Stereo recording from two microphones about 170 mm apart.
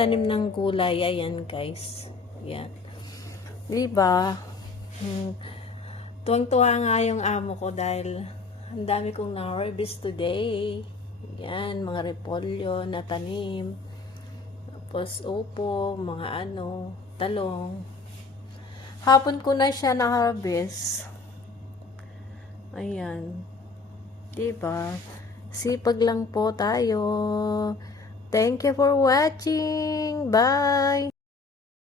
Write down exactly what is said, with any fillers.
Tanim ng gulay, ayan guys. Yan. Diba? Hmm. Tuwang-tuwa nga yung amo ko dahil ang dami kong na-harvest today. Yan, mga repolyo na tanim. Tapos upo, mga ano, talong. Hapon ko na siya na-harvest. Ayan. Diba? Sipag lang po tayo. Thank you for watching. Bye!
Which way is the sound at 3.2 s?
20° left (ahead or behind).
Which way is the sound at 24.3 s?
15° left (ahead or behind).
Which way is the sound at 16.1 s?
30° left (ahead or behind).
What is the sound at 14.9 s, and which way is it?
Speech, 30° left (ahead or behind).